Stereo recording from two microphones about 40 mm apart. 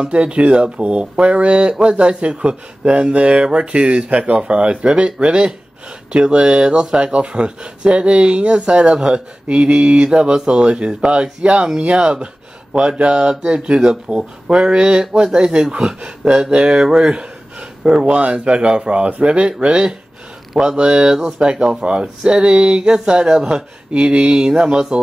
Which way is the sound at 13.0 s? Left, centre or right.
Right.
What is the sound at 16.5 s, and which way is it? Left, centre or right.
Speech, right.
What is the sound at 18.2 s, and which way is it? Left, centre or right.
Speech, right.